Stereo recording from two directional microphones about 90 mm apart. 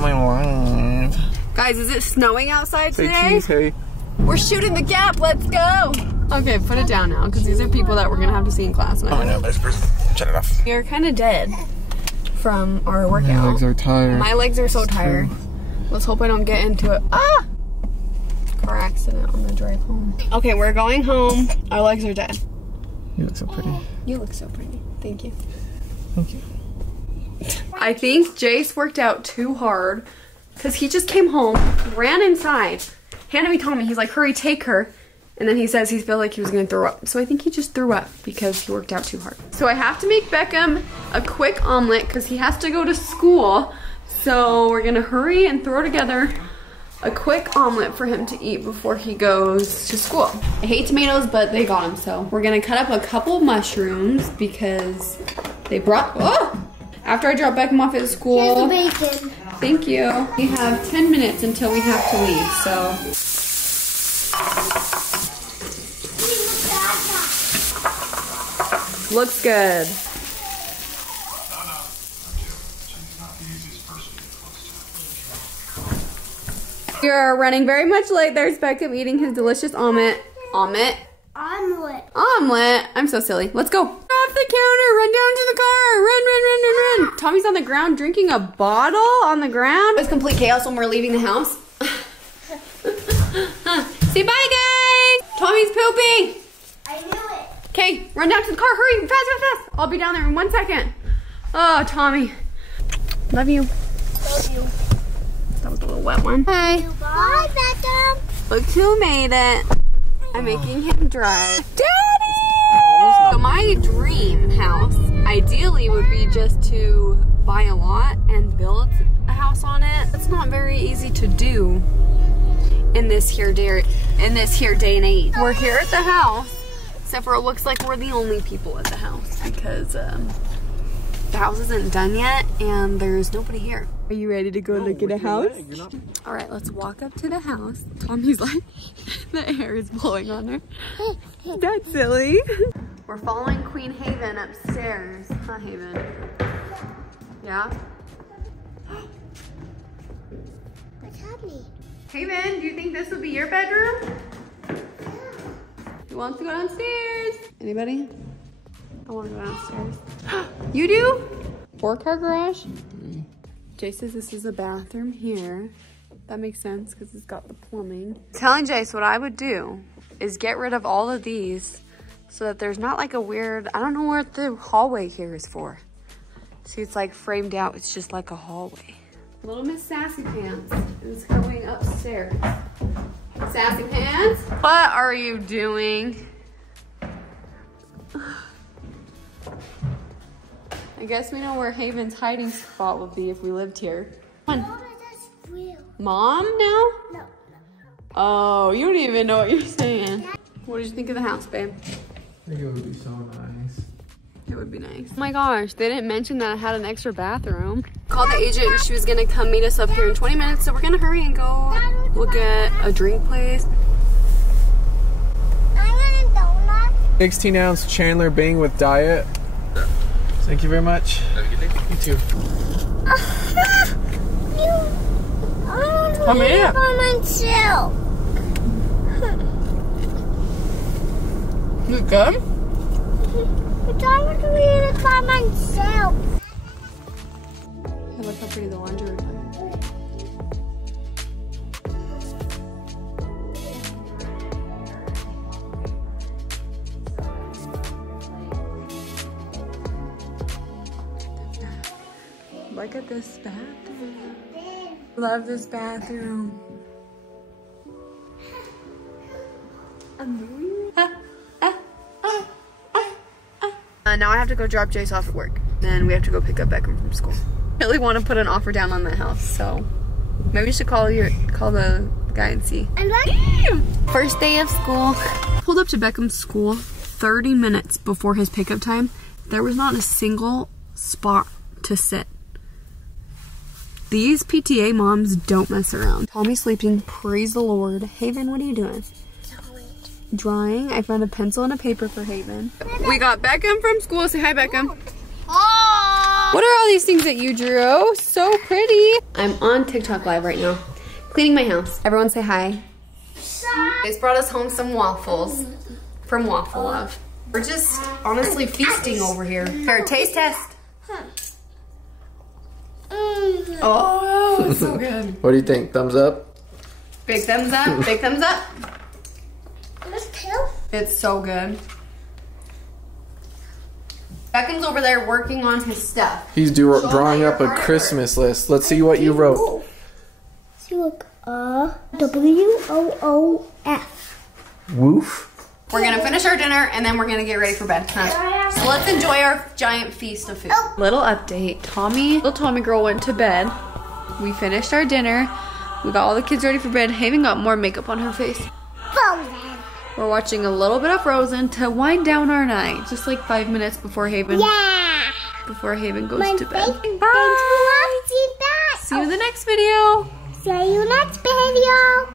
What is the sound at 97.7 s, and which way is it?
A woman's voice, 20° left (ahead or behind).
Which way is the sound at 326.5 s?
10° right (ahead or behind).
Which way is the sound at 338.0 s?
15° right (ahead or behind).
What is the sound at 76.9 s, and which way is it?
A woman's voice, 5° right (ahead or behind).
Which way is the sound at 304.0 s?
5° left (ahead or behind).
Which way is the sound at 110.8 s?
25° right (ahead or behind).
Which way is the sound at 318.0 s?
5° left (ahead or behind).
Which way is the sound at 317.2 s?
25° left (ahead or behind).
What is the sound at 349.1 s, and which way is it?
Babbling, 10° right (ahead or behind).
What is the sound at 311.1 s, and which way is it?
Speech, 5° right (ahead or behind).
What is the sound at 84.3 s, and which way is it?
Child singing, 25° right (ahead or behind).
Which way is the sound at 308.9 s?
5° right (ahead or behind).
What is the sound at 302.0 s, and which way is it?
A woman's voice, 20° right (ahead or behind).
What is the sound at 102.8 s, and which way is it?
Vehicle, 5° left (ahead or behind).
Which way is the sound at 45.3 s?
Centre (ahead or behind).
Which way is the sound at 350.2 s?
Centre (ahead or behind).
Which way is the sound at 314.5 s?
Centre (ahead or behind).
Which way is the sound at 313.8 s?
25° left (ahead or behind).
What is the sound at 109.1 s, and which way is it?
Speech, 25° right (ahead or behind).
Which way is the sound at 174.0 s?
45° right (ahead or behind).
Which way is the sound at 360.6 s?
20° right (ahead or behind).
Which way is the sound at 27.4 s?
Centre (ahead or behind).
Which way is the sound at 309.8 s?
30° left (ahead or behind).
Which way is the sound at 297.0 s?
20° right (ahead or behind).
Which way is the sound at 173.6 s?
25° right (ahead or behind).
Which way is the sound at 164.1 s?
25° right (ahead or behind).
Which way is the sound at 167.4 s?
20° left (ahead or behind).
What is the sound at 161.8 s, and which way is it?
Speech, 15° right (ahead or behind).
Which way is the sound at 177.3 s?
15° right (ahead or behind).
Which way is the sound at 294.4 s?
10° left (ahead or behind).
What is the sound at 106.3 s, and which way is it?
A woman's voice, centre (ahead or behind).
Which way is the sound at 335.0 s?
Centre (ahead or behind).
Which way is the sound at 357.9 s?
15° right (ahead or behind).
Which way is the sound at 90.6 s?
Centre (ahead or behind).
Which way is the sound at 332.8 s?
20° left (ahead or behind).